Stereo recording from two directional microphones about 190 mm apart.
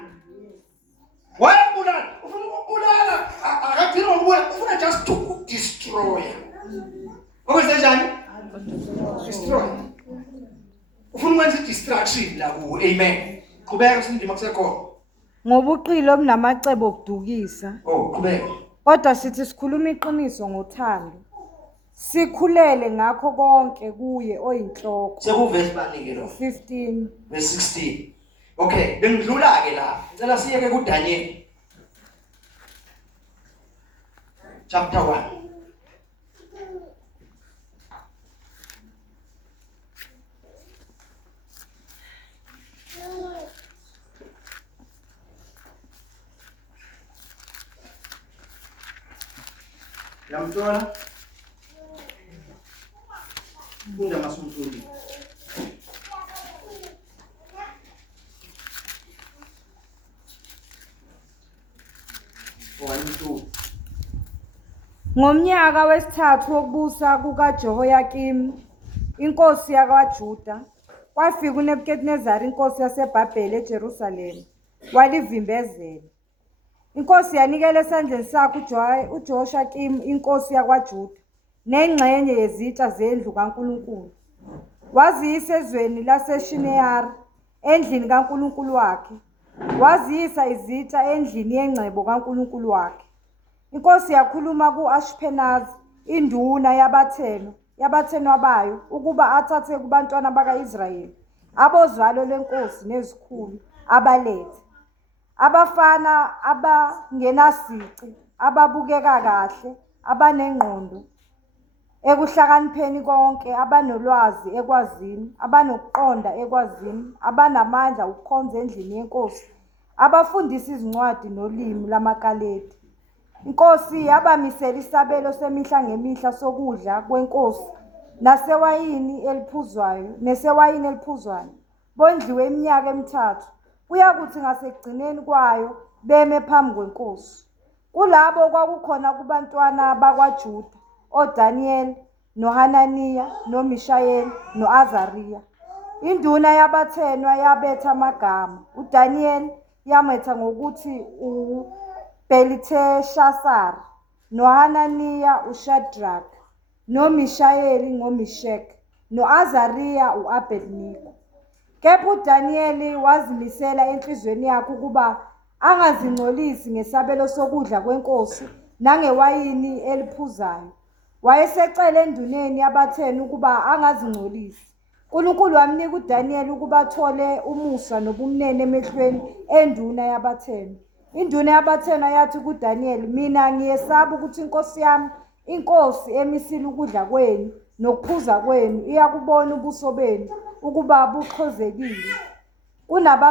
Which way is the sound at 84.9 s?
15° right (ahead or behind).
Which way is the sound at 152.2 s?
15° right (ahead or behind).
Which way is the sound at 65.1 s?
Centre (ahead or behind).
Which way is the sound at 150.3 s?
20° right (ahead or behind).